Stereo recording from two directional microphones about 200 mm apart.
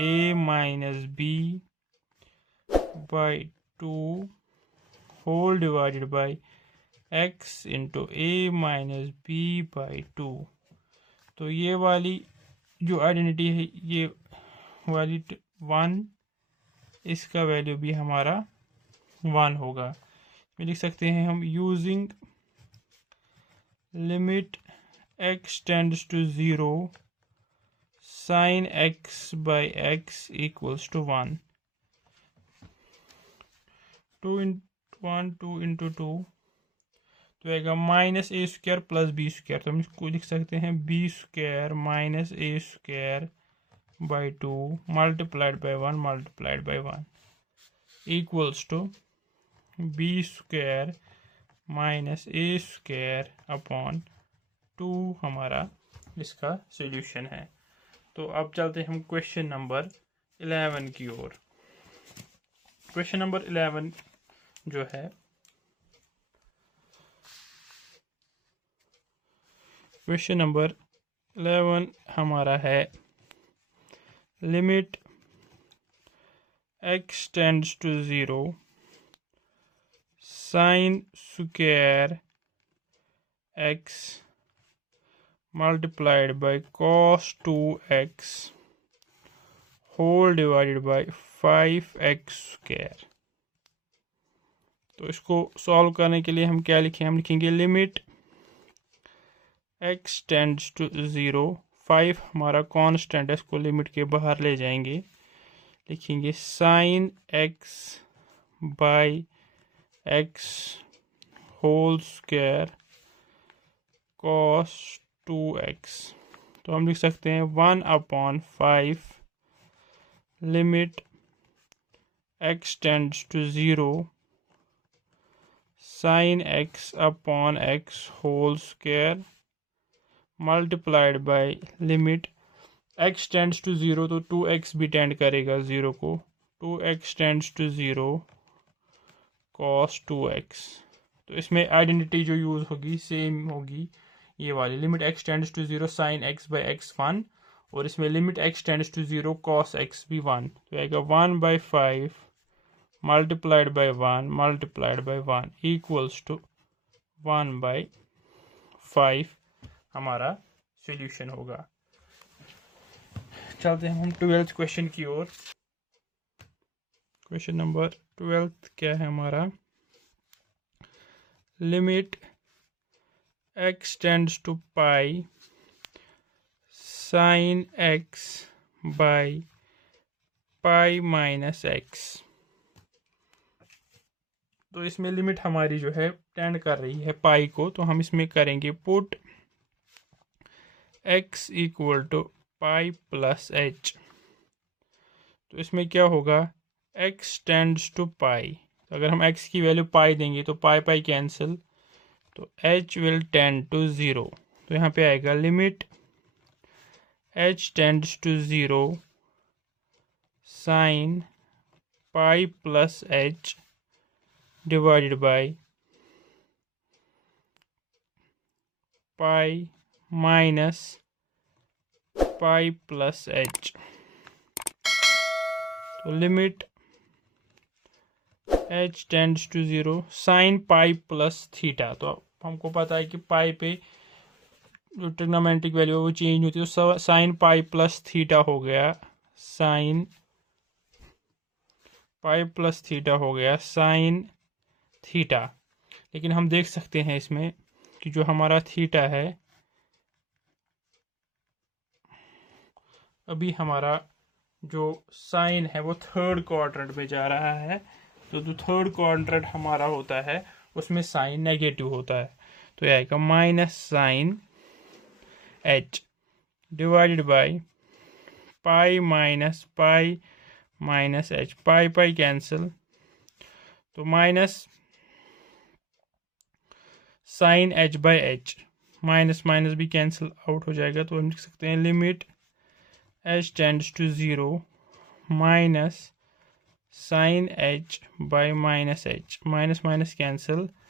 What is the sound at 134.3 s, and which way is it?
Speech, 25° right (ahead or behind).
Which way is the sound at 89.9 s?
40° right (ahead or behind).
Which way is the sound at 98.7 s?
40° right (ahead or behind).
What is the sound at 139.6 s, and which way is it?
Speech, 35° right (ahead or behind).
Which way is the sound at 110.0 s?
35° right (ahead or behind).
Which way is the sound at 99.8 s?
35° right (ahead or behind).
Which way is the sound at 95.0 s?
35° right (ahead or behind).